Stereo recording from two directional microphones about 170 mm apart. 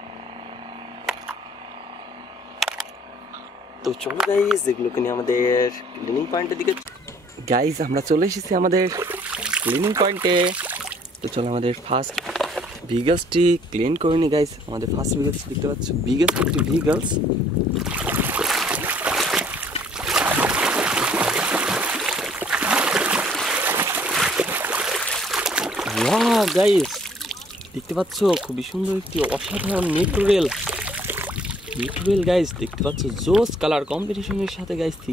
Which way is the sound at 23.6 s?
10° right (ahead or behind).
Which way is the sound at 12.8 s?
30° right (ahead or behind).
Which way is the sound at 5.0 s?
15° left (ahead or behind).